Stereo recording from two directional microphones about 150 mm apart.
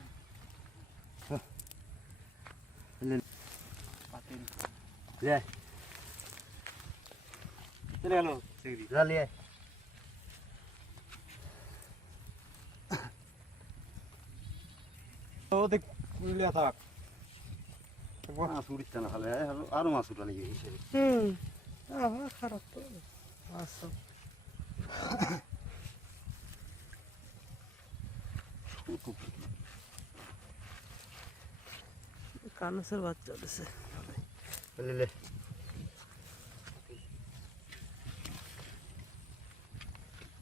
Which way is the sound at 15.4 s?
55° right (ahead or behind).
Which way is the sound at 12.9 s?
20° left (ahead or behind).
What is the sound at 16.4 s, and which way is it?
Speech, 45° right (ahead or behind).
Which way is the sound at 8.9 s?
5° left (ahead or behind).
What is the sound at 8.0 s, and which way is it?
Speech, 5° right (ahead or behind).